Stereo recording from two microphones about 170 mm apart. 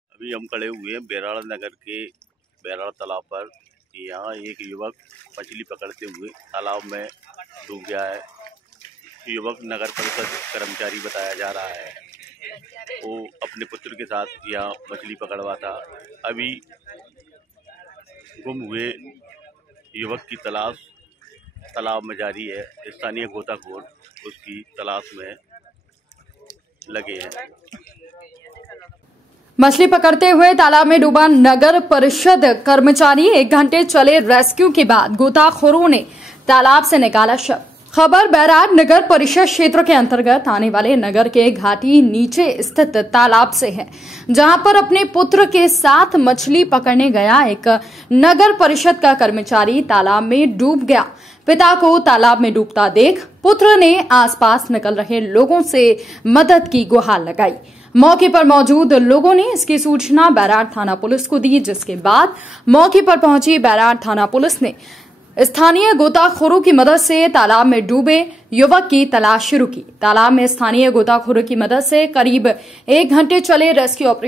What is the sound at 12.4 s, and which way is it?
Speech, 70° left (ahead or behind).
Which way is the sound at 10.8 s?
15° right (ahead or behind).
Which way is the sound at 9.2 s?
10° right (ahead or behind).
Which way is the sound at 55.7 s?
Centre (ahead or behind).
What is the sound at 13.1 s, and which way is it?
Speech, 10° right (ahead or behind).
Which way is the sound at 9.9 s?
15° left (ahead or behind).